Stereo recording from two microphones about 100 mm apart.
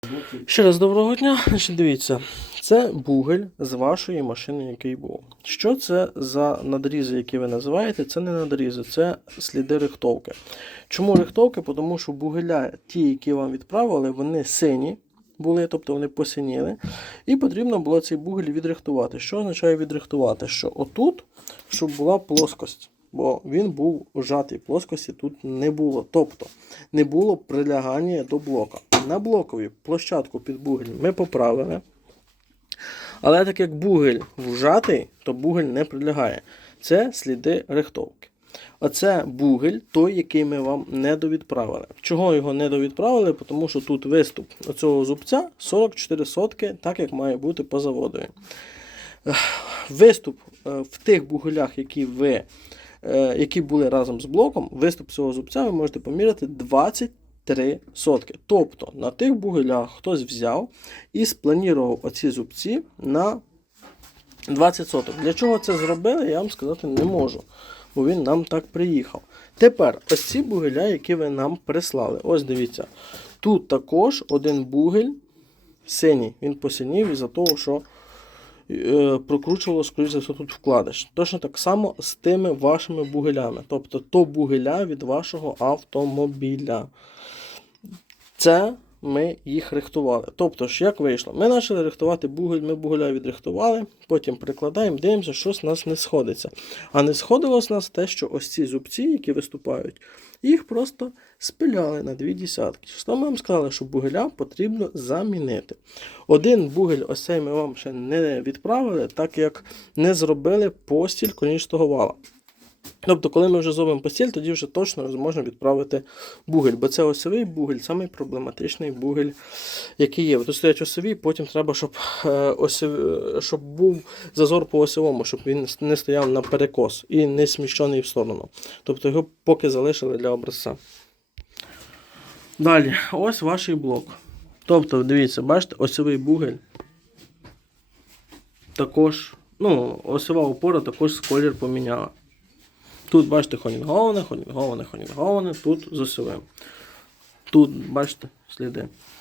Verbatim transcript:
Ще раз доброго дня. Значить, дивіться, це бугель з вашої машини, який був. Що це за надрізи, які ви називаєте? Це не надрізи, це сліди рихтовки. Чому рихтовки? Тому що бугеля, ті, які вам відправили, вони сині були, тобто вони посиніли. І потрібно було цей бугель відрихтувати. Що означає відрихтувати? Що отут, щоб була плоскость. Бо він був вжатий, плоскості тут не було. Тобто не було прилягання до блока. На блокові площадку під бугель ми поправили. Але так як бугель вжатий, то бугель не прилягає. Це сліди рихтовки. Оце бугель, той, який ми вам недовідправили. Чого його недовідправили? Тому що тут виступ оцього зубця сорок чотири сотки, так як має бути по заводові. Виступ в тих бугелях, які ви які були разом з блоком, виступ цього зубця ви можете поміряти двадцять три сотки. Тобто на тих бугелях хтось взяв і спланував оці зубці на двадцять соток. Для чого це зробили, я вам сказати не можу, бо він нам так приїхав. Тепер ось ці бугеля, які ви нам прислали. Ось дивіться, тут також один бугель синій. Він посинів із-за того, що прокручувало, скоріше за все, тут вкладиш. Точно так само з тими вашими бугелями. Тобто, то бугеля від вашого автомобіля. Це ми їх рихтували. Тобто, ж як вийшло? Ми почали рихтувати бугель, ми бугеля відрихтували, потім прикладаємо, дивимося, щось у нас не сходиться. А не сходилось у нас те, що ось ці зубці, які виступають, їх просто спиляли на дві десятки. Що ми вам сказали, що бугеля потрібно замінити. Один бугель ось цей ми вам ще не відправили, так як не зробили постіль конічного вала. Тобто, коли ми вже зробимо постіль, тоді вже точно зможемо відправити бугель. Бо це осьовий бугель, самий проблематичний бугель, який є. Тут стоять осьові, потім треба, щоб, осьов... щоб був зазор по осьовому, щоб він не стояв на перекос і не сміщений в сторону. Тобто його поки залишили для образця. Далі, ось ваш блок. Тобто, дивіться, бачите, осьовий бугель також, ну, осьова опора також колір поміняла. Тут, бачите, хонінговане, хонінговане, хонінговане, тут з осьовим. Тут, бачите, сліди.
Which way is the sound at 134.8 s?
25° left (ahead or behind).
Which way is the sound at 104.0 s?
40° left (ahead or behind).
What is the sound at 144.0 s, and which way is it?
Speech, 90° left.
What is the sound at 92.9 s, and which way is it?
Speech, 90° left.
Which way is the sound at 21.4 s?
20° left (ahead or behind).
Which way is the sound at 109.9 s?
55° left (ahead or behind).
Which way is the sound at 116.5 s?
40° left (ahead or behind).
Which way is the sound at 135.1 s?
40° left (ahead or behind).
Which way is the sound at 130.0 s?
45° left (ahead or behind).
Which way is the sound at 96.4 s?
90° left.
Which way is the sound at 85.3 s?
55° left (ahead or behind).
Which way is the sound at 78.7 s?
55° left (ahead or behind).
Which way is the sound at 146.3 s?
20° left (ahead or behind).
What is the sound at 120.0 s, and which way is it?
Speech, 60° left (ahead or behind).